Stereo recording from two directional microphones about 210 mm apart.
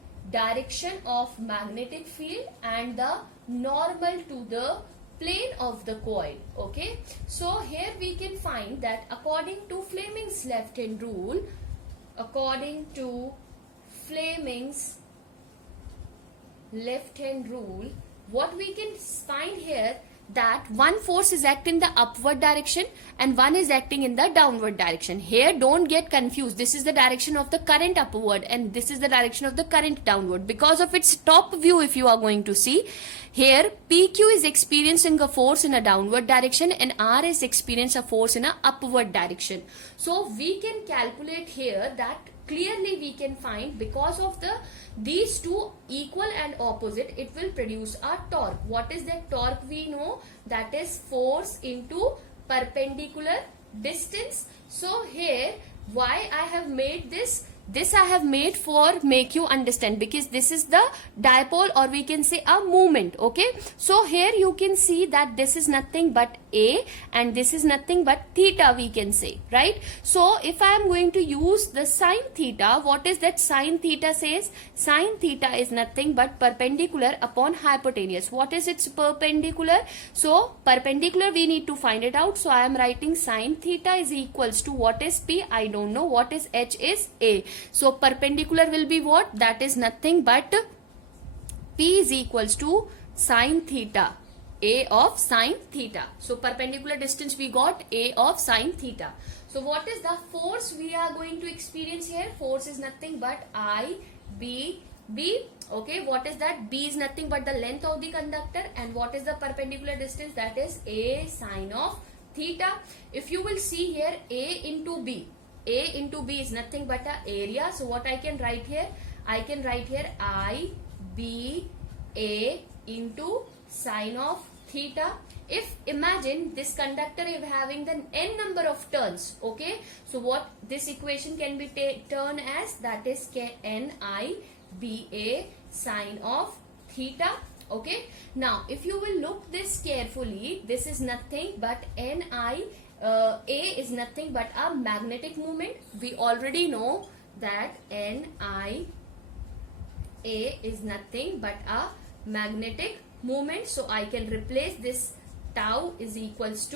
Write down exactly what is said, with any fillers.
direction of magnetic field and the normal to the plane of the coil. Okay, so here we can find that according to Fleming's left-hand rule, according to Fleming's left-hand rule, what we can find here, that one force is acting in the upward direction and one is acting in the downward direction. Here don't get confused, this is the direction of the current upward and this is the direction of the current downward. Because of its top view, if you are going to see here, P Q is experiencing a force in a downward direction and R is experiencing a force in a upward direction. So we can calculate here that clearly we can find, because of the these two equal and opposite, it will produce a torque. What is that torque? We know that is force into perpendicular distance. So here why I have made this, this I have made for make you understand, because this is the dipole, or we can say a movement. Okay, so here you can see that this is nothing but A and this is nothing but theta, we can say, right? So if I am going to use the sine theta, what is that sine theta says? Sine theta is nothing but perpendicular upon hypotenuse. What is its perpendicular? So perpendicular we need to find it out. So I am writing sine theta is equals to, what is P? I don't know. What is H? Is A. So perpendicular will be what? That is nothing but P is equals to sine theta, A of sine theta. So perpendicular distance we got A of sine theta. So what is the force we are going to experience here? Force is nothing but I, B, B. Okay, what is that? B is nothing but the length of the conductor, and what is the perpendicular distance? That is A sine of theta. If you will see here, A into B. A into B is nothing but a area. So what I can write here? I can write here I, B, A into sine of theta. If imagine this conductor is having the n number of turns, okay, so what this equation can be turned as, that is K N I B A sine of theta. Okay, now if you will look this carefully, this is nothing but N I uh, A is nothing but a magnetic moment. We already know that N I A is nothing but a magnetic moment. So I can replace this tau is equals to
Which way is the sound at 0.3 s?
45° right (ahead or behind).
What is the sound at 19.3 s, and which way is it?
A woman's voice, 45° right (ahead or behind).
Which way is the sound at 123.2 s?
45° right (ahead or behind).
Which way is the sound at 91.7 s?
45° right (ahead or behind).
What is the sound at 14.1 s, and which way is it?
A woman's voice, 50° right (ahead or behind).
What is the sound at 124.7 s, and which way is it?
A woman's voice, 45° right (ahead or behind).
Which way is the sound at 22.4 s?
45° right (ahead or behind).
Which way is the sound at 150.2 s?
50° right (ahead or behind).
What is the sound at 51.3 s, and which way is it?
A woman's voice, 45° right (ahead or behind).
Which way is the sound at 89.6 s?
50° right (ahead or behind).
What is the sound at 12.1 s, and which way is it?
A woman's voice, 45° right (ahead or behind).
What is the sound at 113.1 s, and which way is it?
A woman's voice, 45° right (ahead or behind).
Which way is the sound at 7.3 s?
45° right (ahead or behind).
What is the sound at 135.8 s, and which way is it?
A woman's voice, 45° right (ahead or behind).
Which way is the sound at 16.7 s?
45° right (ahead or behind).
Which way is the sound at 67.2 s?
35° right (ahead or behind).